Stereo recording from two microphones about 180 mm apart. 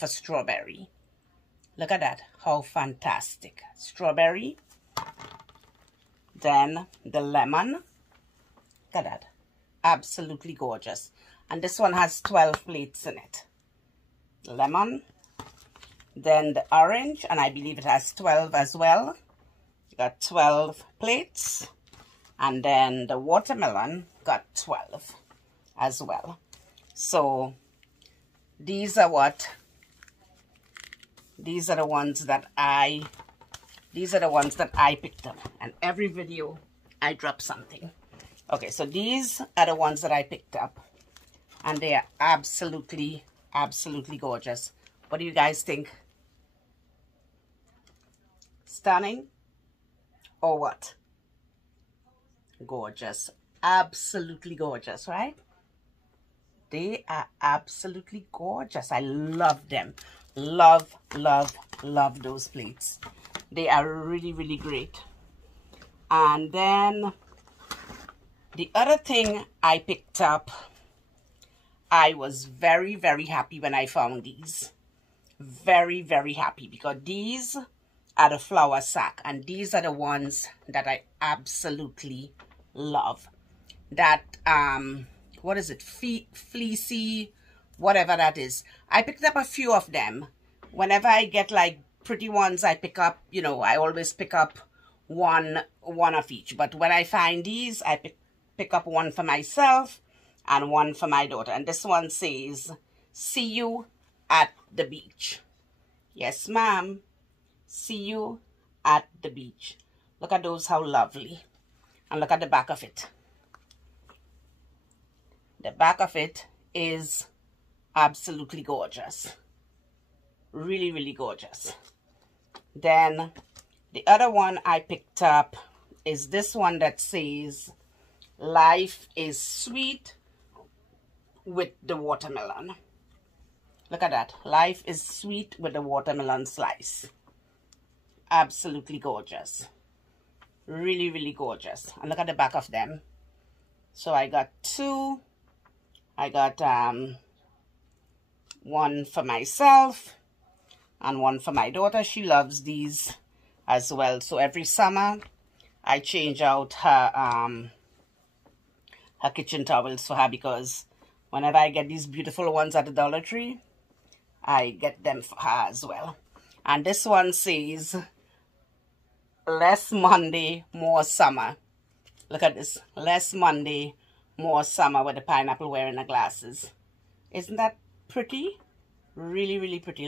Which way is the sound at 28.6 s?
5° left (ahead or behind).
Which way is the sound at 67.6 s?
15° right (ahead or behind).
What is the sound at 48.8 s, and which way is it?
Speech, centre (ahead or behind).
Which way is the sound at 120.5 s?
Centre (ahead or behind).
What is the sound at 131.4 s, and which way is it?
Speech, 5° left (ahead or behind).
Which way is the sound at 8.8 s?
15° left (ahead or behind).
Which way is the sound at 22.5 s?
Centre (ahead or behind).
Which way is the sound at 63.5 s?
Centre (ahead or behind).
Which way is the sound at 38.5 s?
5° right (ahead or behind).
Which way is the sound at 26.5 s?
20° left (ahead or behind).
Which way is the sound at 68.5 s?
Centre (ahead or behind).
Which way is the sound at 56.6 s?
Centre (ahead or behind).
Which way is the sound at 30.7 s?
10° right (ahead or behind).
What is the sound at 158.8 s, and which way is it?
A woman's voice, 5° left (ahead or behind).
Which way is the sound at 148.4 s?
5° right (ahead or behind).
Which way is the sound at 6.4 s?
5° left (ahead or behind).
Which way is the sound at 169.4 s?
Centre (ahead or behind).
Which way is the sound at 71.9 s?
Centre (ahead or behind).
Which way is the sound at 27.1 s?
Centre (ahead or behind).